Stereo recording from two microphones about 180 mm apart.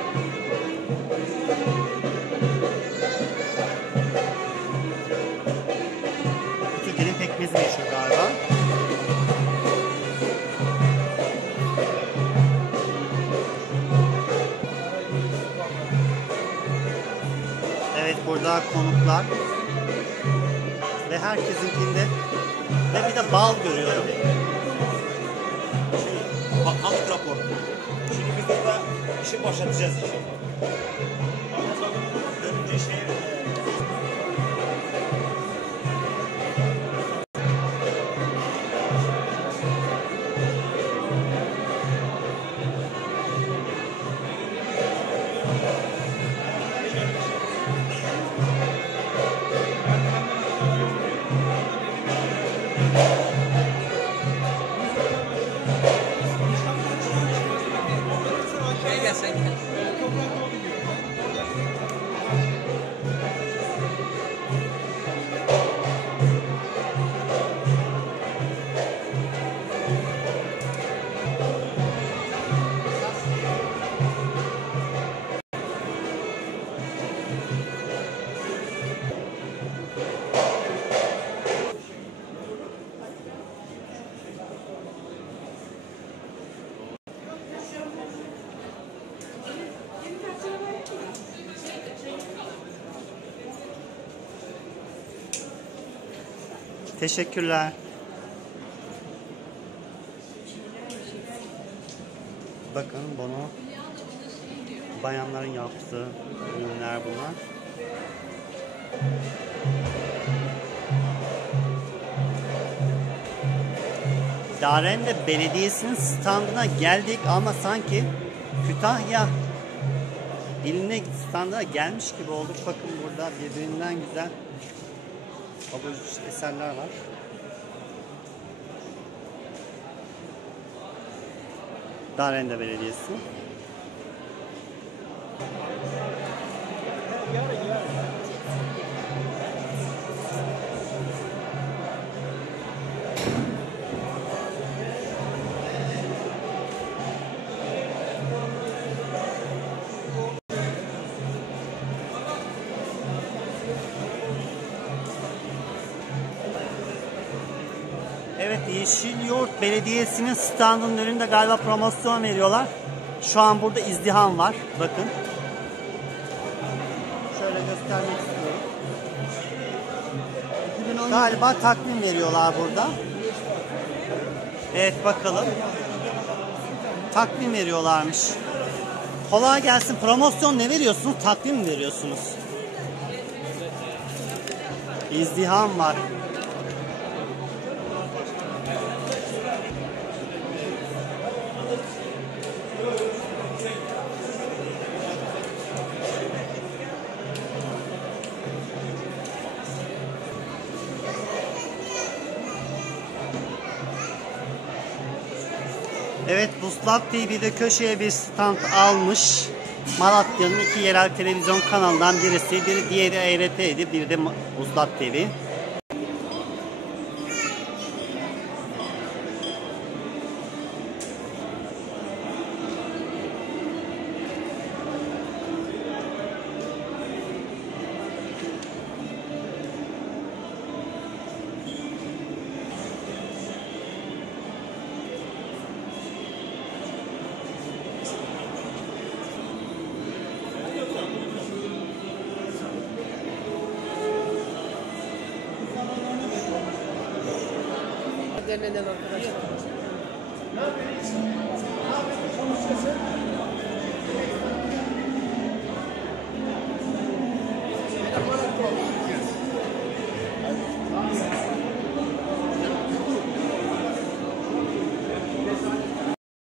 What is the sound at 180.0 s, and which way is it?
Speech, 30° right (ahead or behind).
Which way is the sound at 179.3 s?
5° right (ahead or behind).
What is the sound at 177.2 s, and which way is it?
A man's voice, centre (ahead or behind).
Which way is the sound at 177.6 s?
5° right (ahead or behind).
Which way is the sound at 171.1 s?
15° left (ahead or behind).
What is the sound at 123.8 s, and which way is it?
Speech, 5° right (ahead or behind).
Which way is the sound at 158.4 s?
10° left (ahead or behind).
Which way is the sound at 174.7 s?
10° left (ahead or behind).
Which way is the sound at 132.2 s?
15° right (ahead or behind).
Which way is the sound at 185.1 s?
15° right (ahead or behind).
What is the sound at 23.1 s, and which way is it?
Speech, 5° right (ahead or behind).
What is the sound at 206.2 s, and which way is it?
Speech, centre (ahead or behind).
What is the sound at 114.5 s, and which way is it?
A man's voice, 5° right (ahead or behind).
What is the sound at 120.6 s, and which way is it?
Speech, 5° right (ahead or behind).